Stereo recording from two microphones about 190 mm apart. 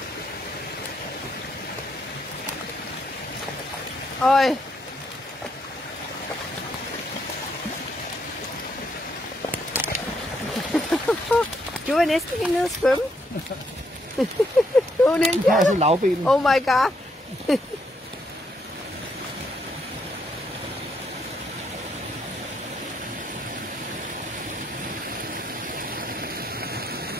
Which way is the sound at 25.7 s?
50° right (ahead or behind).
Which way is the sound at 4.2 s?
Centre (ahead or behind).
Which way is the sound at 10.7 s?
Centre (ahead or behind).